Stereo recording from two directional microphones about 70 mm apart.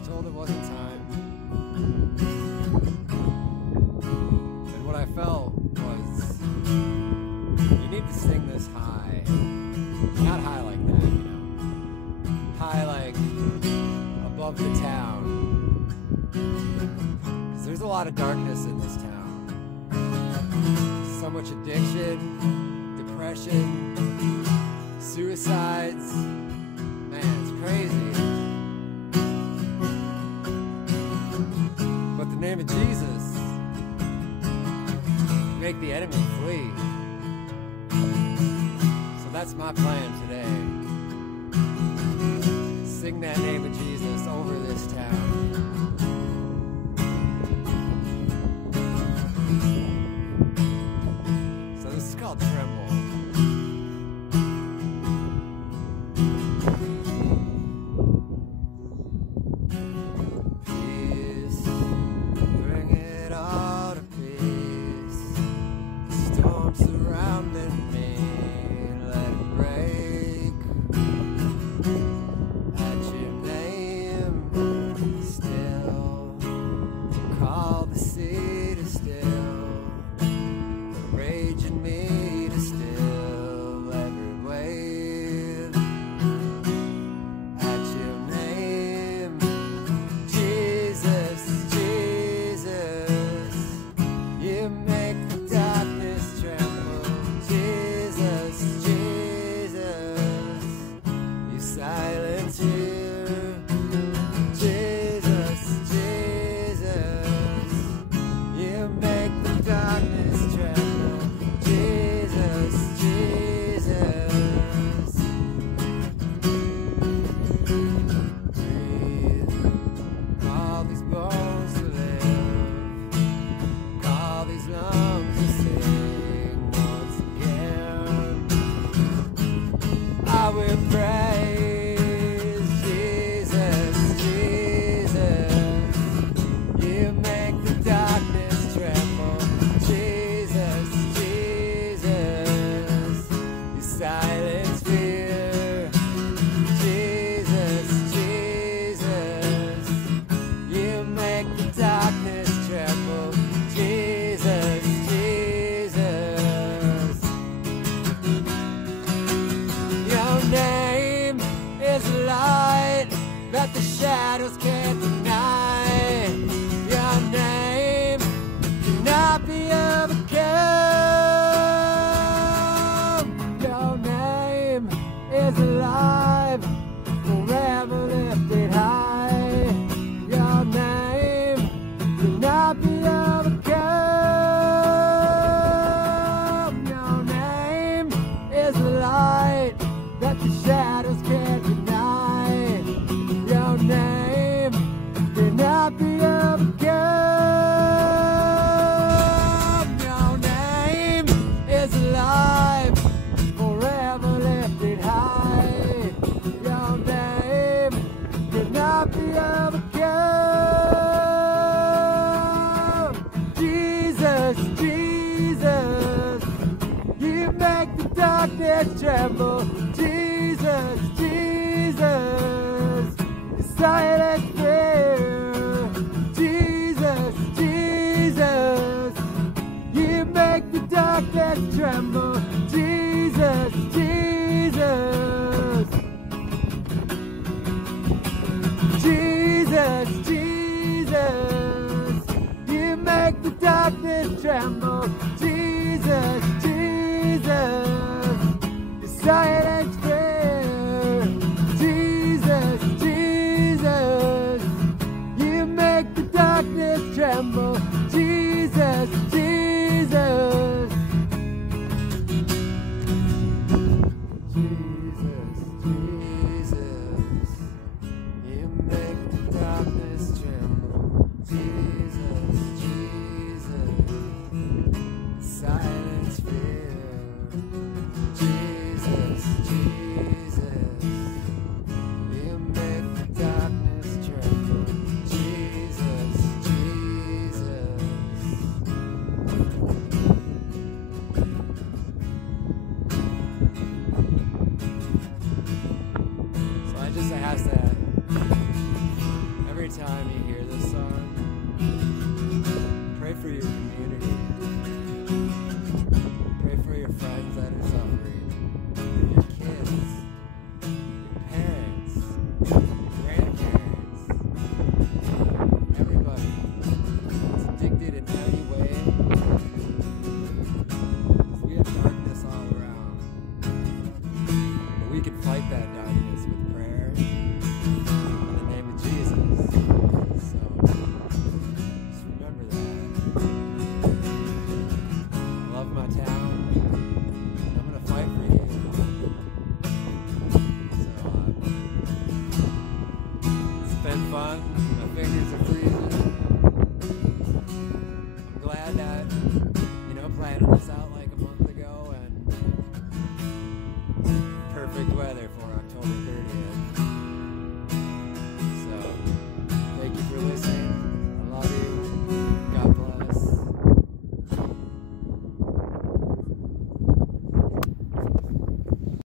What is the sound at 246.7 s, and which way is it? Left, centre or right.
Music, right.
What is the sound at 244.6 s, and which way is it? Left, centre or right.
Music, right.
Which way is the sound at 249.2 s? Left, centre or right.
Right.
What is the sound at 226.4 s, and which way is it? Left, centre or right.
Music, right.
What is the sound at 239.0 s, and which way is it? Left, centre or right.
Music, right.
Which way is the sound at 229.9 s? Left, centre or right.
Right.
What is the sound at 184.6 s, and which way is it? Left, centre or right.
Music, right.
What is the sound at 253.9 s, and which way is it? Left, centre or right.
Music, right.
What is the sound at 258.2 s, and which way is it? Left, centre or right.
Music, right.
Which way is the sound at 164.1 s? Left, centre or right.
Right.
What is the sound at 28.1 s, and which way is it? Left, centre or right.
Music, left.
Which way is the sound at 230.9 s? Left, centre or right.
Right.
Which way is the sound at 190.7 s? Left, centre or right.
Right.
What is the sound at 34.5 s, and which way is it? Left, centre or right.
Music, left.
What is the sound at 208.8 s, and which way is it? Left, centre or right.
Music, right.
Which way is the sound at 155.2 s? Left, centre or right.
Right.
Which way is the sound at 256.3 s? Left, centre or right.
Right.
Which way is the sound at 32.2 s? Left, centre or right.
Right.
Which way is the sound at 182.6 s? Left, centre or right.
Right.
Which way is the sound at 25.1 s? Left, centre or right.
Right.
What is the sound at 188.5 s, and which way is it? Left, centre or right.
Music, right.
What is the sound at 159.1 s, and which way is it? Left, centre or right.
Music, centre.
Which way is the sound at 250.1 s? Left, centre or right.
Right.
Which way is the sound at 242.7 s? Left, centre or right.
Right.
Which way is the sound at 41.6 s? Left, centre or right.
Left.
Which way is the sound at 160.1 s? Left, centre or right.
Right.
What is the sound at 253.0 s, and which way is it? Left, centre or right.
Music, right.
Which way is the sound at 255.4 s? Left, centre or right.
Right.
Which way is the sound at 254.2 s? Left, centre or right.
Right.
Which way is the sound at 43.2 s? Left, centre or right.
Right.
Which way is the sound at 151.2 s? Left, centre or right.
Right.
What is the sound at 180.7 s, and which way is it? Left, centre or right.
Music, right.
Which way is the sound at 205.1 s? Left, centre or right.
Right.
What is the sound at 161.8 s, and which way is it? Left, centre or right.
Music, right.